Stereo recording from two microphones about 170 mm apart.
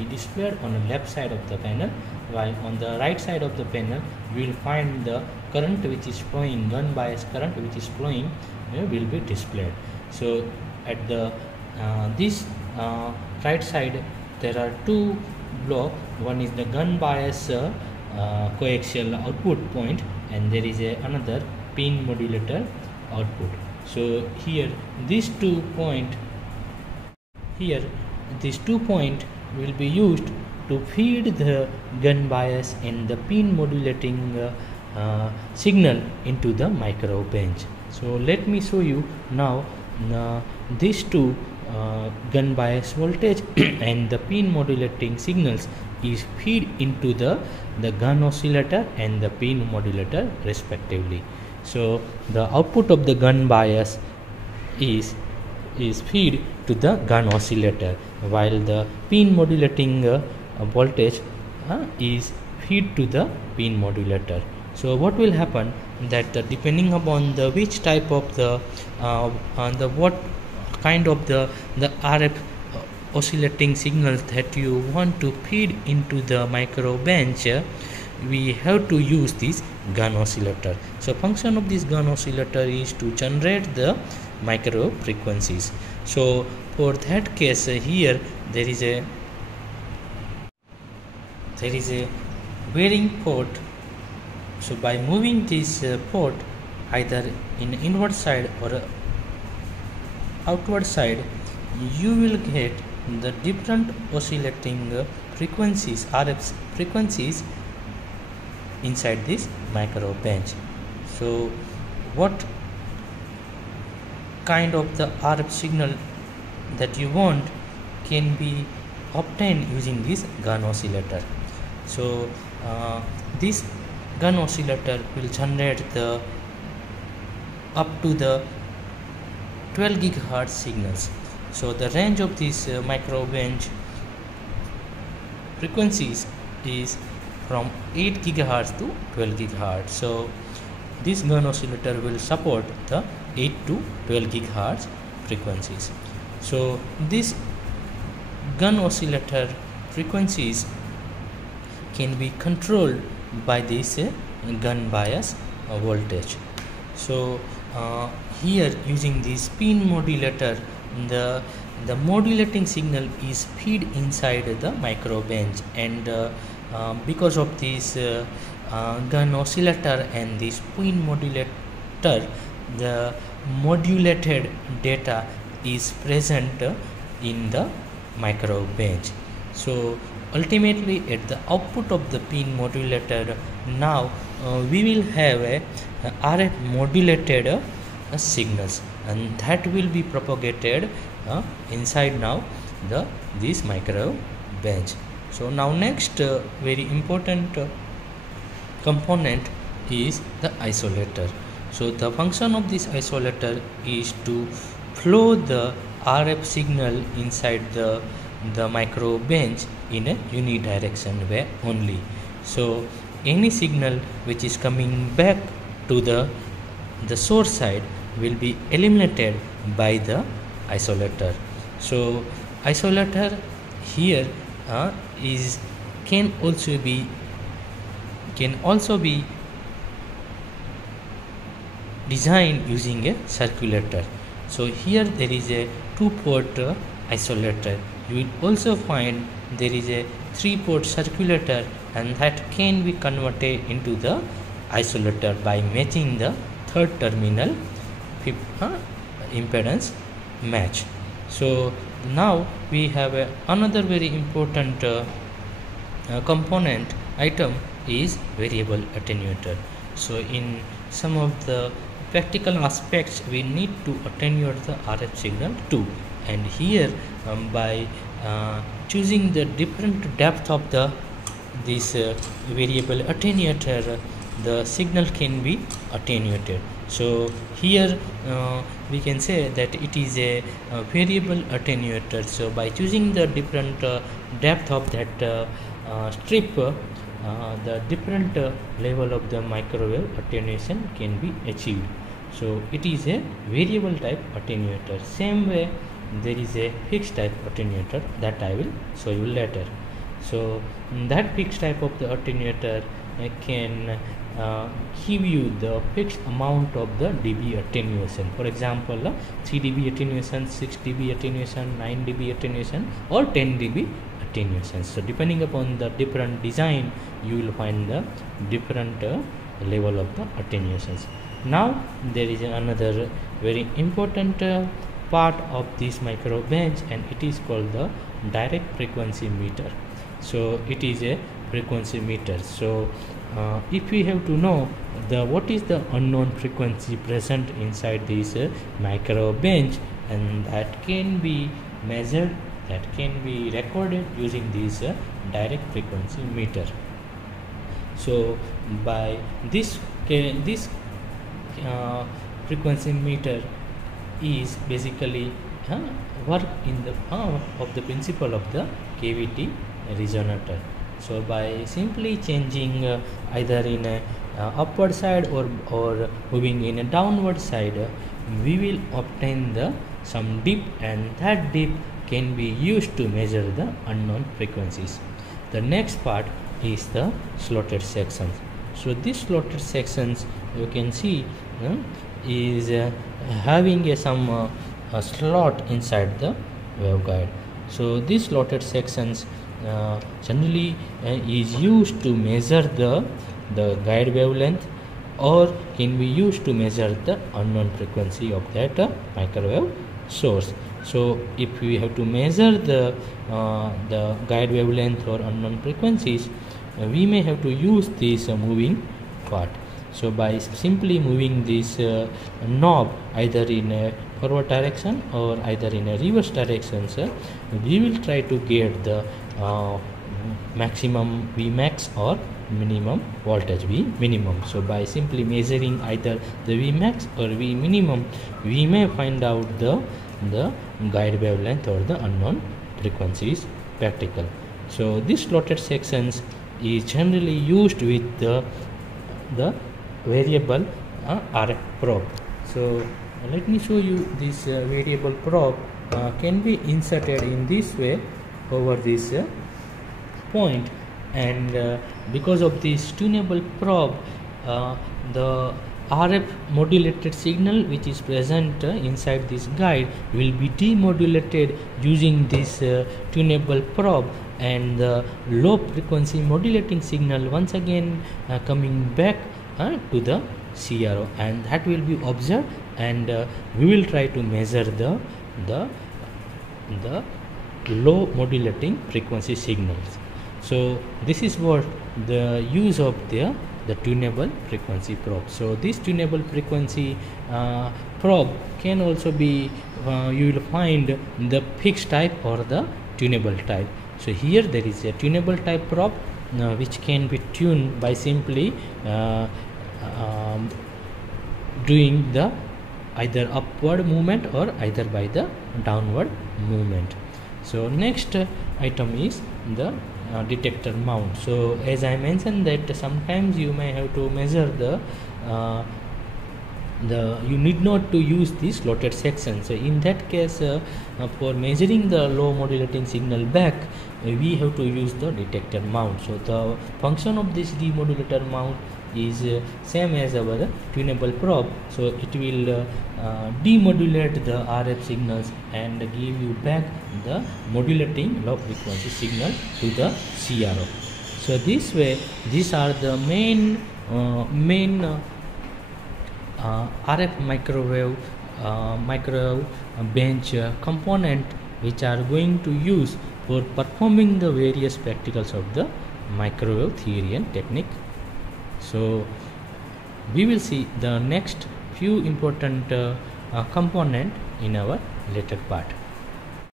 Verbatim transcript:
displayed on the left side of the panel, while on the right side of the panel we will find the current which is flowing, gun bias current which is flowing uh, will be displayed. So at the uh, this uh, right side there are two blocks. One is the gun bias uh, uh, coaxial output point, and there is a another pin modulator output. So here these two point here these two point will be used to feed the gun bias and the pin modulating uh, uh, signal into the micro bench. So let me show you now uh, these two uh, gun bias voltage and the pin modulating signals is feed into the the gun oscillator and the pin modulator respectively. So the output of the gun bias is is feed to the gun oscillator, while the pin modulating uh, voltage uh, is feed to the pin modulator. So what will happen that uh, depending upon the which type of the uh, uh, the what kind of the the R F uh, oscillating signals that you want to feed into the micro bench, uh, we have to use this gun oscillator. So function of this gun oscillator is to generate the micro frequencies. So for that case uh, here there is a there is a varying port. So by moving this uh, port either in inward side or uh, outward side, you will get the different oscillating uh, frequencies, R F frequencies inside this micro bench. So what kind of the R F signal that you want can be obtained using this gun oscillator. So uh, this gun oscillator will generate the up to the twelve gigahertz signals. So the range of this uh, micro bench frequencies is from eight gigahertz to twelve gigahertz. So this gun oscillator will support the eight to twelve gigahertz frequencies. So this gun oscillator frequencies can be controlled by this uh, gun bias uh, voltage. So uh, here using the spin modulator, the the modulating signal is fed inside the microbench, and uh, uh, because of this uh, uh, gun oscillator and the spin modulator, the modulated data is present in the microbench. So ultimately at the output of the pin modulator, now uh, we will have a, a R F modulated uh, signals, and that will be propagated uh, inside now the this microbench. So now next uh, very important uh, component is the isolator. So the function of this isolator is to flow the R F signal inside the the microbench in a unidirectional way only. So any signal which is coming back to the the source side will be eliminated by the isolator. So isolator here uh, is can also be can also be designed using a circulator. So here there is a two port uh, isolator. You will also find there is a three port circulator, and that can be converted into the isolator by matching the third terminal uh, impedance match. So now we have a, another very important uh, uh, component item is variable attenuator. So in some of the practical aspects we need to attenuate the R F signal too, and here um, by uh, choosing the different depth of the this uh, variable attenuator, uh, the signal can be attenuated. So here uh, we can say that it is a, a variable attenuator. So by choosing the different uh, depth of that uh, uh, strip, uh, uh, the different uh, level of the microwave attenuation can be achieved. So it is a variable type attenuator. Same way there is a fixed type attenuator that I will show you later. So that fixed type of the attenuator uh, can uh, give you the fixed amount of the dB attenuation. For example, uh, three dB attenuation, six dB attenuation, nine dB attenuation, or ten dB attenuation. So depending upon the different design, you will find the different uh, level of the attenuations. Now there is another very important uh, part of this micro bench, and it is called the direct frequency meter. So it is a frequency meter. So uh, if we have to know the what is the unknown frequency present inside this uh, micro bench, and that can be measured, that can be recorded using this uh, direct frequency meter. So by this can this uh, frequency meter is basically uh, work in the form of the principle of the cavity resonator. So by simply changing uh, either in a uh, upward side or or moving in a downward side, uh, we will obtain the some dip, and that dip can be used to measure the unknown frequencies. The next part is the slotted sections. So these slotted sections, you can see uh, is uh, having a some uh, a slot inside the waveguide. So these slotted sections uh, generally uh, is used to measure the the guide wavelength, or can be used to measure the unknown frequency of that uh, microwave source. So if we have to measure the uh, the guide wavelength or unknown frequencies, uh, we may have to use this uh, moving part. So by simply moving this uh, knob either in a forward direction or either in a reverse direction, uh, we will try to get the uh, maximum V max or minimum voltage V minimum. So by simply measuring either the V max or V minimum, we may find out the the guide wavelength or the unknown frequencies practical. So these slotted sections is generally used with the the variable uh, R F probe. So uh, let me show you this uh, variable probe uh, can be inserted in this way over this uh, point, and uh, because of this tunable probe, uh, the R F modulated signal which is present uh, inside this guide will be demodulated using this uh, tunable probe, and the low frequency modulating signal once again uh, coming back uh, to the C R O, and that will be observed, and uh, we will try to measure the the the low modulating frequency signals. So this is what the use of the the tunable frequency probe. So this tunable frequency uh, probe can also be uh, you will find the fixed type or the tunable type. So here there is a tunable type probe uh, which can be tuned by simply uh, um, doing the either upward movement or either by the downward movement. So next uh, item is the uh, detector mount. So as I mentioned that sometimes you may have to measure the uh, the you need not to use these slotted sections. So in that case uh, uh, for measuring the low modulating signal back, uh, we have to use the detector mount. So the function of this demodulator mount is uh, same as our tunable probe. So it will uh, uh, demodulate the R F signals and give you back the modulating low frequency signal to the C R O. So this way, these are the main uh, main uh, uh, R F microwave uh, microwave bench uh, component which are going to use for performing the various practicals of the microwave theory and technique. So we will see the next few important uh, uh, component in our later part.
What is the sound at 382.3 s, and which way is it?
Speech, centre (ahead or behind).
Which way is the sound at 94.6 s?
10° left (ahead or behind).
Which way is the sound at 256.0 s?
5° left (ahead or behind).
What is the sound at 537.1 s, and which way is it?
Speech, centre (ahead or behind).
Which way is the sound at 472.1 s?
Centre (ahead or behind).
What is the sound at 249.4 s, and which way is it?
A man's voice, 10° left (ahead or behind).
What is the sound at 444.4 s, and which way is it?
Speech, 20° left (ahead or behind).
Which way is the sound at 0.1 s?
Centre (ahead or behind).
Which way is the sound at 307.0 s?
5° left (ahead or behind).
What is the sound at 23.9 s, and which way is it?
A man's voice, 5° right (ahead or behind).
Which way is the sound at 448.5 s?
15° left (ahead or behind).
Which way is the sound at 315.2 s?
Centre (ahead or behind).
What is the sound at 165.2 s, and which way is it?
Speech, 10° left (ahead or behind).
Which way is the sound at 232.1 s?
10° left (ahead or behind).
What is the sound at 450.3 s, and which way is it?
A man's voice, 10° left (ahead or behind).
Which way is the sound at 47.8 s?
Centre (ahead or behind).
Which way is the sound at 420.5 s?
5° right (ahead or behind).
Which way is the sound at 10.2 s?
Centre (ahead or behind).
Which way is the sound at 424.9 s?
5° right (ahead or behind).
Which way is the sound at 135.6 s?
5° left (ahead or behind).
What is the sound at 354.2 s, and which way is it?
Speech, centre (ahead or behind).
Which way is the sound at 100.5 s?
10° left (ahead or behind).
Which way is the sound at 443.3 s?
40° left (ahead or behind).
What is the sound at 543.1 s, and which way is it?
Speech, centre (ahead or behind).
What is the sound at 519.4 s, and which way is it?
Speech, 5° right (ahead or behind).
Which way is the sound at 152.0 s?
10° left (ahead or behind).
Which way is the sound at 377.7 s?
Centre (ahead or behind).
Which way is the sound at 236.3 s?
10° left (ahead or behind).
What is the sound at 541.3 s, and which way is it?
Speech, 5° left (ahead or behind).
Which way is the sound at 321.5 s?
5° left (ahead or behind).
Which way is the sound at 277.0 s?
10° left (ahead or behind).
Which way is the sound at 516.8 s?
Centre (ahead or behind).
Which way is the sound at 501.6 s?
Centre (ahead or behind).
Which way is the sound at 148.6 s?
5° left (ahead or behind).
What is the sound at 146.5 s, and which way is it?
Speech, 5° left (ahead or behind).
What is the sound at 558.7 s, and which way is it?
Speech, centre (ahead or behind).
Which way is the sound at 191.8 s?
10° left (ahead or behind).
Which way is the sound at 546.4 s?
Centre (ahead or behind).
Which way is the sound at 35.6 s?
Centre (ahead or behind).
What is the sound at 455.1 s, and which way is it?
A man's voice, centre (ahead or behind).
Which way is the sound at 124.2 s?
5° left (ahead or behind).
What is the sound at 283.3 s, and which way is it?
Speech, 5° left (ahead or behind).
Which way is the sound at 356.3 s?
5° right (ahead or behind).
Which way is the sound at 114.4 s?
10° left (ahead or behind).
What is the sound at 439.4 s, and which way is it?
A man's voice, 10° left (ahead or behind).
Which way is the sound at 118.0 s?
10° left (ahead or behind).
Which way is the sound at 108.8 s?
10° left (ahead or behind).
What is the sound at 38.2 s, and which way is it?
A man's voice, 5° left (ahead or behind).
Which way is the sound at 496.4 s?
Centre (ahead or behind).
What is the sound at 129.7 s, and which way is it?
Speech, 5° left (ahead or behind).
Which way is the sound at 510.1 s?
Centre (ahead or behind).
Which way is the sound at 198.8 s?
10° left (ahead or behind).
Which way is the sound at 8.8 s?
Centre (ahead or behind).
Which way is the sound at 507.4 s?
Centre (ahead or behind).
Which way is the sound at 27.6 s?
Centre (ahead or behind).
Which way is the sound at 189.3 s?
10° left (ahead or behind).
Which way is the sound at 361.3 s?
5° right (ahead or behind).